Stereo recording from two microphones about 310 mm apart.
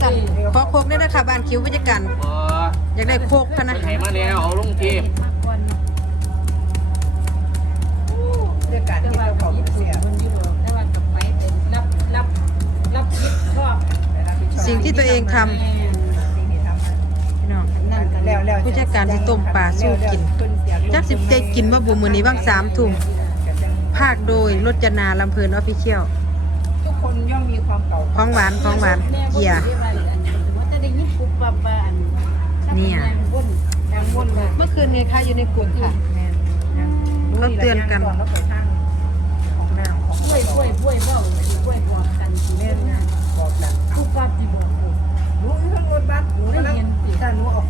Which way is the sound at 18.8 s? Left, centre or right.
Centre.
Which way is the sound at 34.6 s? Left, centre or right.
Left.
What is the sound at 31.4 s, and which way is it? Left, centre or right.
Speech, left.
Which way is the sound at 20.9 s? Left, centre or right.
Centre.